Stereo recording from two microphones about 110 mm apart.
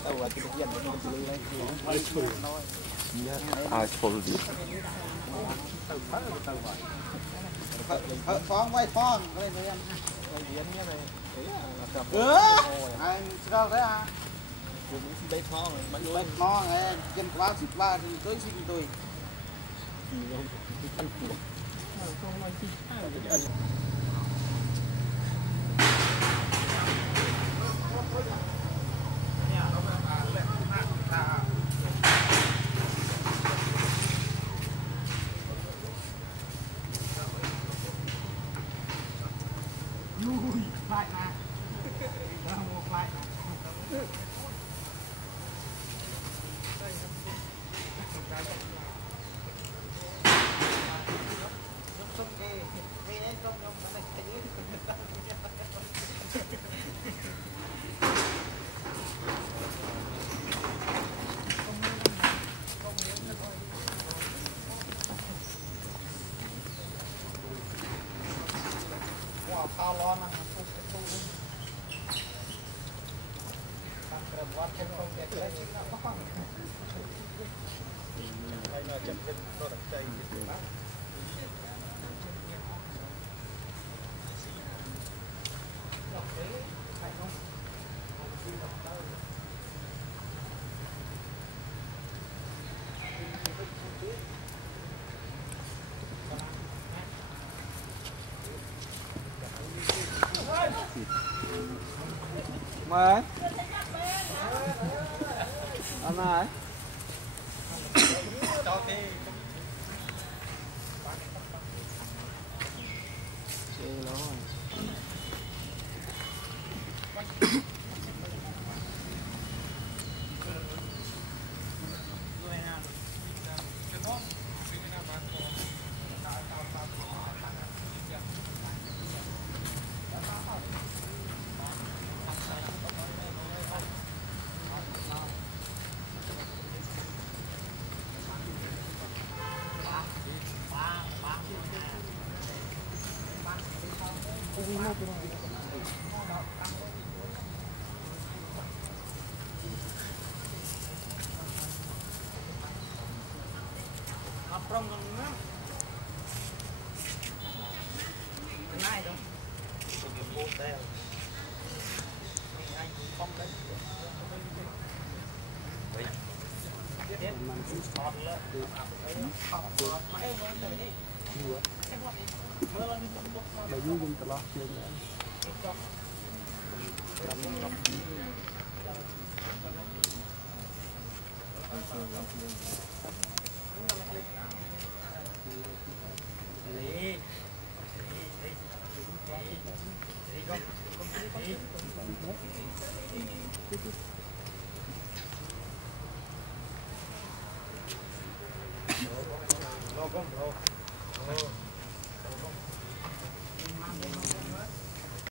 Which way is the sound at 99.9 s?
35° right (ahead or behind).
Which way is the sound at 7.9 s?
40° left (ahead or behind).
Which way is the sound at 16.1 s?
45° left (ahead or behind).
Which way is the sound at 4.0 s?
50° left (ahead or behind).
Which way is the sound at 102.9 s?
35° right (ahead or behind).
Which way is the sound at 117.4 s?
35° right (ahead or behind).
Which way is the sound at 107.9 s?
40° right (ahead or behind).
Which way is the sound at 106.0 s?
40° right (ahead or behind).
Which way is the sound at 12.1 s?
40° left (ahead or behind).